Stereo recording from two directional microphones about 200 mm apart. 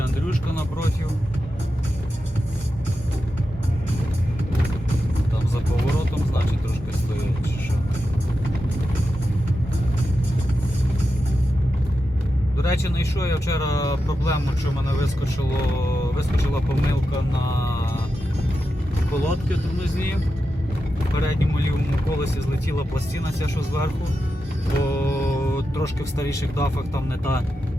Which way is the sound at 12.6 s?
15° left (ahead or behind).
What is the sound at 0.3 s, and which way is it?
Music, 10° left (ahead or behind).